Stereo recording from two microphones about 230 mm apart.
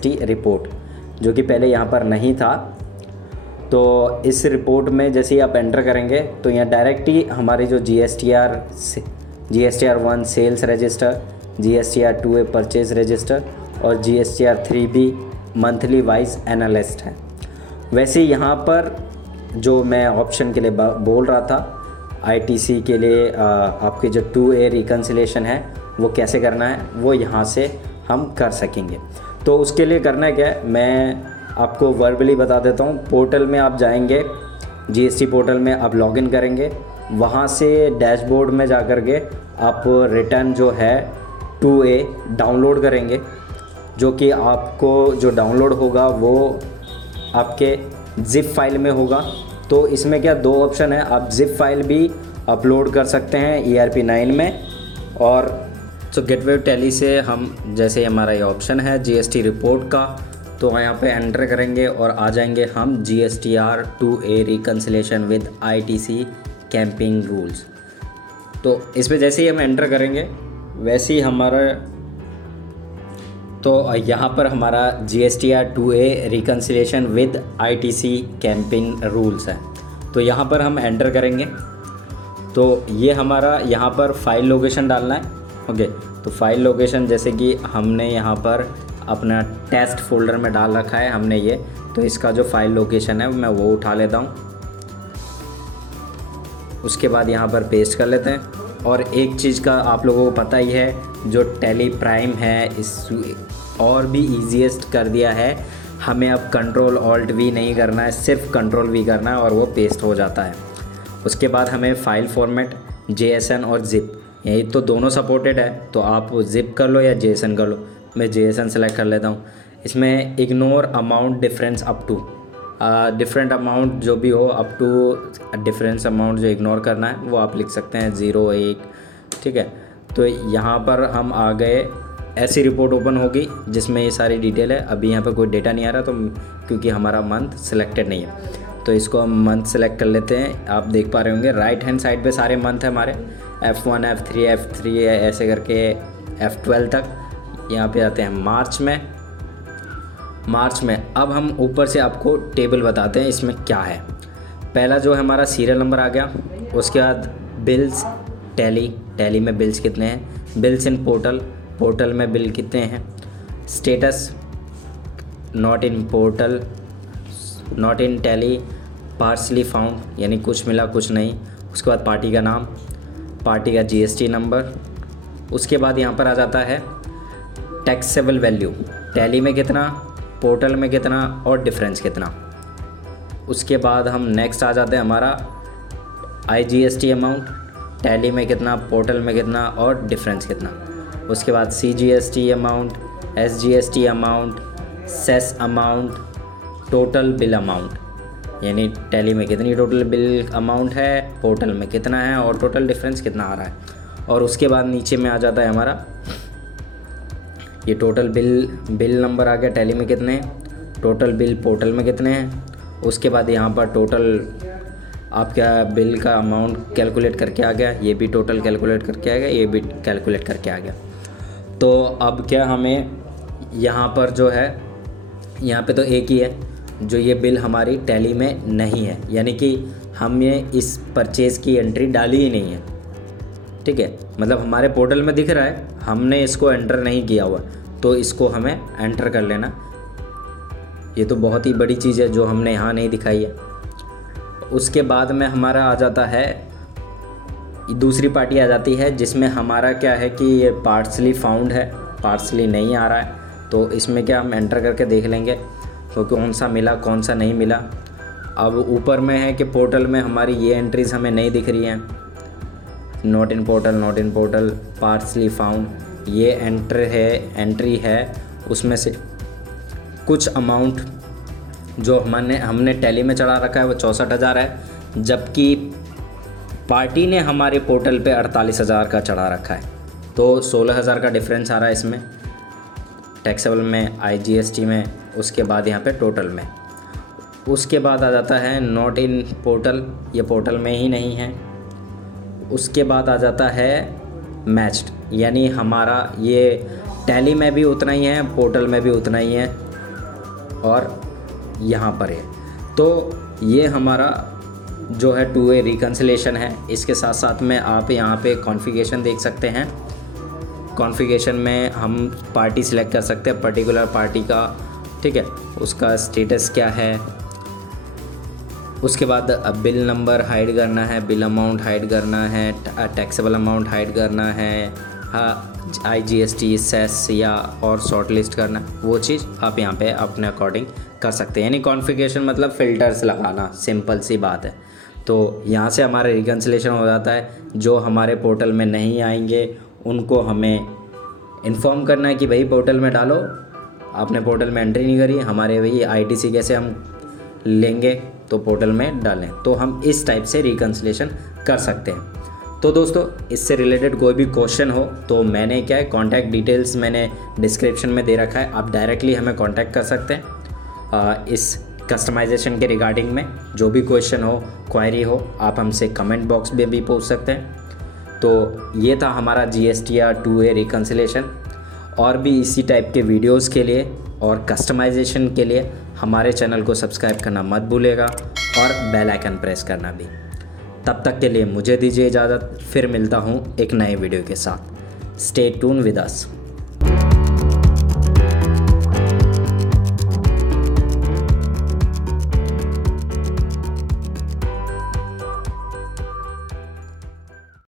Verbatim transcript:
Report, जो कि पहले यहाँ पर नहीं था। तो इस रिपोर्ट में जैसे ही आप एंटर करेंगे तो यहाँ डायरेक्ट ही हमारी जो G S T R G S T R one sales register, G S T R to A purchase register और G S T R three भी मंथली वाइज एनालिस्ट है। वैसे यहाँ पर जो मैं ऑप्शन के लिए बोल रहा था आई टी सी के लिए, आपके जो टू ए रिकन्सिलेशन है वो कैसे करना है वो यहाँ से हम कर सकेंगे। तो उसके लिए करना क्या है, मैं आपको वर्बली बता देता हूँ। पोर्टल में आप जाएंगे, जी एस टी पोर्टल में आप लॉगिन करेंगे, वहाँ से डैशबोर्ड में जा कर के आप रिटर्न जो है टू ए डाउनलोड करेंगे, जो कि आपको जो डाउनलोड होगा वो आपके ज़िप फाइल में होगा। तो इसमें क्या दो ऑप्शन है, आप ज़िप फाइल भी अपलोड कर सकते हैं ई आर पी नाइन में। और तो गेटवे टैली से हम जैसे हमारा ये ऑप्शन है जी एस टी रिपोर्ट का, तो यहाँ पे एंटर करेंगे और आ जाएंगे हम G S T R to A reconciliation with I T C camping rules. तो इस पर जैसे ही हम एंटर करेंगे वैसे ही हमारा तो यहाँ पर हमारा G S T R to A reconciliation with I T C camping rules है। तो यहाँ पर हम एंटर करेंगे तो ये हमारा यहाँ पर फाइल लोकेशन डालना है। ओके, तो फाइल लोकेशन जैसे कि हमने यहाँ पर अपना टेस्ट फोल्डर में डाल रखा है हमने ये, तो इसका जो फाइल लोकेशन है मैं वो उठा लेता हूँ। उसके बाद यहाँ पर पेस्ट कर लेते हैं। और एक चीज़ का आप लोगों को पता ही है, जो टैली प्राइम है इस और भी ईजीएस्ट कर दिया है। हमें अब कंट्रोल ऑल्ट वी नहीं करना है, सिर्फ कंट्रोल वी करना है और वो पेस्ट हो जाता है। उसके बाद हमें फ़ाइल फॉर्मेट जे एस एन और ज़िप, यही तो दोनों सपोर्टेड है, तो आप ज़िप कर लो या जे एस एन कर लो। मैं जे एस एन सेलेक्ट कर लेता हूँ। इसमें ignore amount difference up to different amount जो भी हो, अप टू डिफरेंस अमाउंट जो इग्नोर करना है वो आप लिख सकते हैं ज़ीरो एक, ठीक है। तो यहाँ पर हम आ गए, ऐसी रिपोर्ट ओपन होगी जिसमें ये सारी डिटेल है। अभी यहाँ पर कोई डेटा नहीं आ रहा तो क्योंकि हमारा मंथ सिलेक्टेड नहीं है, तो इसको हम मंथ सेलेक्ट कर लेते हैं। आप देख पा रहे होंगे राइट हैंड साइड पे सारे मंथ है हमारे, F one F three F three ऐसे करके एफ़ ट्वेल्व तक। यहाँ पे आते हैं मार्च में। मार्च में अब हम ऊपर से आपको टेबल बताते हैं इसमें क्या है। पहला जो है हमारा सीरियल नंबर आ गया। उसके बाद बिल्स टैली, टैली में बिल्स कितने हैं, बिल्स इन पोर्टल, पोर्टल में बिल कितने हैं, status not in portal, not in tally, partially found यानी कुछ मिला कुछ नहीं। उसके बाद पार्टी का नाम, पार्टी का जी एस टी नंबर। उसके बाद यहाँ पर आ जाता है टैक्सेबल वैल्यू, टैली में कितना, पोर्टल में कितना और डिफरेंस कितना। उसके बाद हम नेक्स्ट आ जाते हैं हमारा आई G S T amount, tally में कितना, पोर्टल में कितना और डिफरेंस कितना। उसके बाद सी G S T amount, S G S T amount, cess amount, total bill amount यानी टैली में कितनी टोटल बिल अमाउंट है, पोर्टल में कितना है और टोटल डिफरेंस कितना आ रहा है। और उसके बाद नीचे में आ जाता है हमारा ये टोटल बिल बिल नंबर आ गया टैली में कितने, टोटल बिल पोर्टल में कितने हैं। उसके बाद यहाँ पर टोटल आपका बिल का अमाउंट कैलकुलेट करके आ गया, ये भी टोटल कैलकुलेट करके आ गया, ये भी कैलकुलेट करके आ गया। तो अब क्या हमें यहाँ पर जो है, यहाँ पे तो एक ही है जो ये बिल हमारी टैली में नहीं है, यानी कि हमने इस परचेज़ की एंट्री डाली ही नहीं है, ठीक है। मतलब हमारे पोर्टल में दिख रहा है, हमने इसको एंटर नहीं किया हुआ, तो इसको हमें एंटर कर लेना। ये तो बहुत ही बड़ी चीज़ है जो हमने यहाँ नहीं दिखाई है। उसके बाद में हमारा आ जाता है दूसरी पार्टी आ जाती है, जिसमें हमारा क्या है कि ये पार्सली फाउंड है, पार्सली नहीं आ रहा है। तो इसमें क्या हम एंटर करके देख लेंगे तो कौन सा मिला कौन सा नहीं मिला। अब ऊपर में है कि पोर्टल में हमारी ये एंट्रीज़ हमें नहीं दिख रही हैं, not in portal, not in portal, partially found, ये एंटर है एंट्री है। उसमें से कुछ अमाउंट जो हमने हमने टैली में चढ़ा रखा है वो चौंसठ हज़ार है, जबकि पार्टी ने हमारे पोर्टल पे अड़तालीस हज़ार का चढ़ा रखा है। तो सोलह हज़ार का डिफरेंस आ रहा है इसमें, टैक्सेबल में, आईजीएसटी में, उसके बाद यहाँ पे टोटल में। उसके बाद आ जाता है नॉट इन पोर्टल, ये पोर्टल में ही नहीं है। उसके बाद आ जाता है मैच्ड, यानी हमारा ये टैली में भी उतना ही है, पोर्टल में भी उतना ही है और यहाँ पर है। तो ये हमारा जो है टू वे रिकन्सिलेशन है। इसके साथ साथ में आप यहाँ पे कॉन्फ़िगरेशन देख सकते हैं। कॉन्फ़िगरेशन में हम पार्टी सिलेक्ट कर सकते हैं, पर्टिकुलर पार्टी का, ठीक है, उसका स्टेटस क्या है। उसके बाद बिल नंबर हाइड करना है, बिल अमाउंट हाइड करना है, टैक्सेबल अमाउंट हाइड करना है, हाँ आईजीएसटी, सेस या और शॉर्ट लिस्ट करना, वो चीज़ आप यहाँ पे अपने अकॉर्डिंग कर सकते हैं। यानी कॉन्फ़िगरेशन मतलब फ़िल्टर्स लगाना, सिंपल सी बात है। तो यहाँ से हमारा रिकन्सिलेशन हो जाता है। जो हमारे पोर्टल में नहीं आएंगे उनको हमें इन्फॉर्म करना है कि भाई पोर्टल में डालो, आपने पोर्टल में एंट्री नहीं करी, हमारे भाई आईटीसी कैसे हम लेंगे, तो पोर्टल में डालें। तो हम इस टाइप से रिकन्सिलेशन कर सकते हैं। तो दोस्तों इससे रिलेटेड कोई भी क्वेश्चन हो तो मैंने क्या है कॉन्टैक्ट डिटेल्स मैंने डिस्क्रिप्शन में दे रखा है, आप डायरेक्टली हमें कॉन्टैक्ट कर सकते हैं आ, इस कस्टमाइजेशन के रिगार्डिंग में। जो भी क्वेश्चन हो, क्वेरी हो, आप हमसे कमेंट बॉक्स में भी पूछ सकते हैं। तो ये था हमारा जीएसटीआर टू वे रिकन्सिलेशन। और भी इसी टाइप के वीडियोस के लिए और कस्टमाइजेशन के लिए हमारे चैनल को सब्सक्राइब करना मत भूलिएगा और बेल आइकन प्रेस करना भी। तब तक के लिए मुझे दीजिए इजाज़त, फिर मिलता हूँ एक नए वीडियो के साथ। Stay tune with us.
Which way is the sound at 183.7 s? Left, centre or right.
Left.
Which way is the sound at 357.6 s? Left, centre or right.
Left.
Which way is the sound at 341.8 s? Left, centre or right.
Left.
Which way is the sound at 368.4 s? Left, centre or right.
Left.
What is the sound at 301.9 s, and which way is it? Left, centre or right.
Speech, left.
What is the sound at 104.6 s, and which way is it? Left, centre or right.
Speech, left.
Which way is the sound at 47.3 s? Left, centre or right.
Left.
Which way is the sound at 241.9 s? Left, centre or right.
Left.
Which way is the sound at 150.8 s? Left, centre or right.
Left.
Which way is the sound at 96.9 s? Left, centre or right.
Left.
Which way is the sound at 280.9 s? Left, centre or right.
Left.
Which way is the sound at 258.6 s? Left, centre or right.
Left.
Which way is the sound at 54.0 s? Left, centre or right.
Left.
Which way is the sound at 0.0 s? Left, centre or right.
Left.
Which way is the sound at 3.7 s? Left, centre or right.
Left.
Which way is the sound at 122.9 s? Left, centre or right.
Left.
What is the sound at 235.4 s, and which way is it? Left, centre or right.
Speech, left.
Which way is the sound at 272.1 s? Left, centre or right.
Left.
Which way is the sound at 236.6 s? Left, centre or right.
Left.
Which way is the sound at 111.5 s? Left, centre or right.
Left.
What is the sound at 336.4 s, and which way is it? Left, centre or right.
A man's voice, left.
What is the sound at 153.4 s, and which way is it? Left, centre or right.
Speech, left.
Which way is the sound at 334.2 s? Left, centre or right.
Left.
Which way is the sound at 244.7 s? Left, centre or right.
Left.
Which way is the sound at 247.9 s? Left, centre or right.
Left.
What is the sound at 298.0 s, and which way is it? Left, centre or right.
Speech, left.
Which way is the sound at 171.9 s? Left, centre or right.
Left.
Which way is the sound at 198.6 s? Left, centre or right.
Left.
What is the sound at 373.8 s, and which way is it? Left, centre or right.
Speech, left.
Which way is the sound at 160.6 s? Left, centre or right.
Left.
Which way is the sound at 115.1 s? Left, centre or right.
Left.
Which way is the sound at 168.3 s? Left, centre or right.
Left.